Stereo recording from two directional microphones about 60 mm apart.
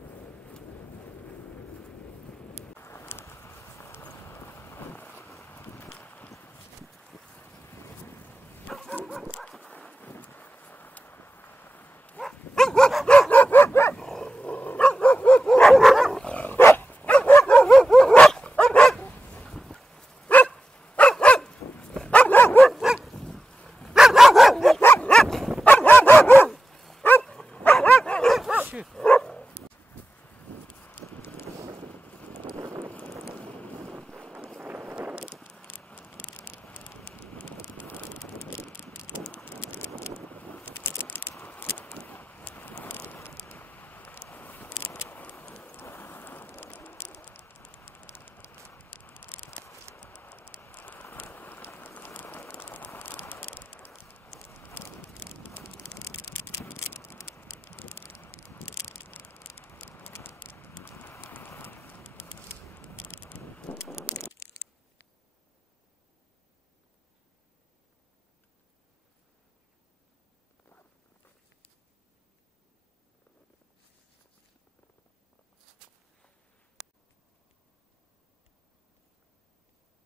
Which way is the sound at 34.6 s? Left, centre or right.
Right.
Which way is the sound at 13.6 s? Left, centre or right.
Left.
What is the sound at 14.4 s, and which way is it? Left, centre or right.
Dog, left.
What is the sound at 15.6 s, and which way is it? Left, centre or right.
Dog, centre.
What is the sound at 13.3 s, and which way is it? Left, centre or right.
Dog, left.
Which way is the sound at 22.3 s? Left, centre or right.
Left.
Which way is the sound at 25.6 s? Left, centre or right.
Left.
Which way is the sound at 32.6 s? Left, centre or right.
Right.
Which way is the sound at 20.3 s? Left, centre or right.
Left.